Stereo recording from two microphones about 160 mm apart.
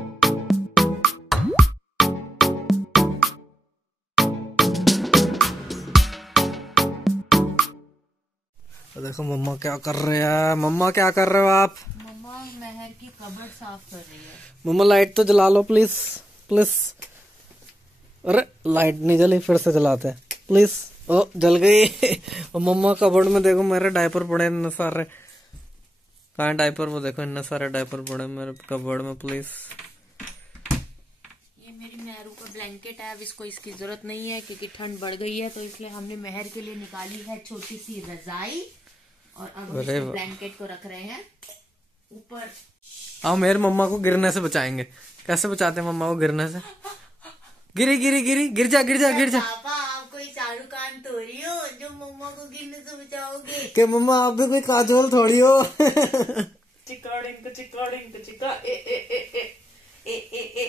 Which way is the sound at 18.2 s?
10° right (ahead or behind).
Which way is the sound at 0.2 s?
Centre (ahead or behind).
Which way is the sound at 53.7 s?
25° left (ahead or behind).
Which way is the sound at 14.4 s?
Centre (ahead or behind).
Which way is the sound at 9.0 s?
15° left (ahead or behind).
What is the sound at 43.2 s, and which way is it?
A man's voice, centre (ahead or behind).